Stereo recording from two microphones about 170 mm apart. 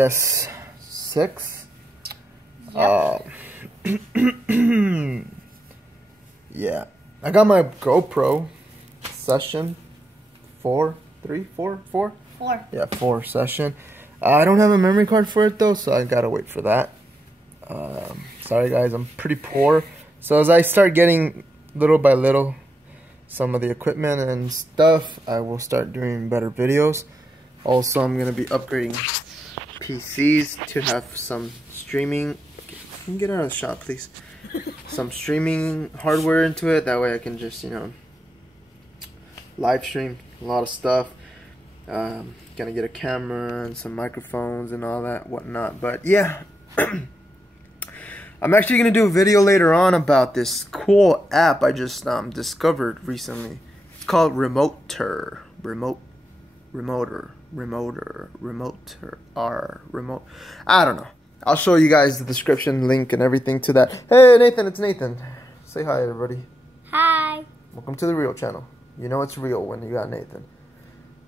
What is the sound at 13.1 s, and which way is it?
Speech, 10° right (ahead or behind).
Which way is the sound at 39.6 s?
Centre (ahead or behind).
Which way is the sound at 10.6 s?
15° right (ahead or behind).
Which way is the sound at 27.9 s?
Centre (ahead or behind).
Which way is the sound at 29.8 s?
15° left (ahead or behind).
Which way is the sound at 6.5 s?
10° right (ahead or behind).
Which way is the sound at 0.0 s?
15° right (ahead or behind).